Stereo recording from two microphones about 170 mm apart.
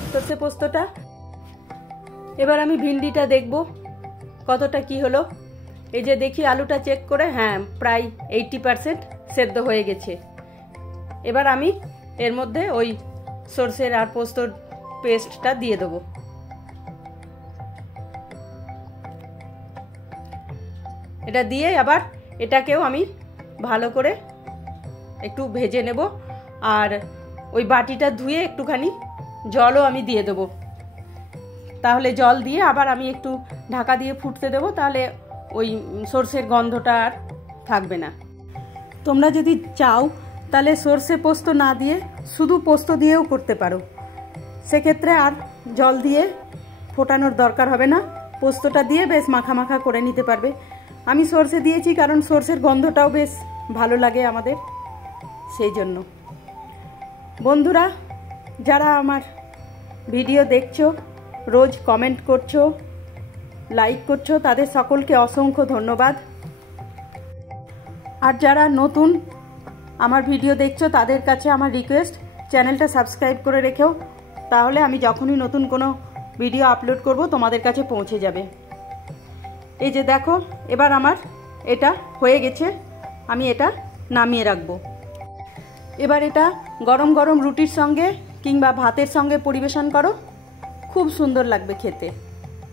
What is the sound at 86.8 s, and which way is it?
A woman's voice, 30° left (ahead or behind).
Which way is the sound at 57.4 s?
20° left (ahead or behind).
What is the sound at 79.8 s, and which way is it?
A woman's voice, 20° left (ahead or behind).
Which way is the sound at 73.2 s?
20° left (ahead or behind).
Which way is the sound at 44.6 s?
15° left (ahead or behind).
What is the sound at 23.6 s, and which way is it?
Speech, 5° left (ahead or behind).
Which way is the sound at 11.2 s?
10° left (ahead or behind).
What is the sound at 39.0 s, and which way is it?
A woman's voice, 30° left (ahead or behind).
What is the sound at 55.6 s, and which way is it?
A woman's voice, 20° left (ahead or behind).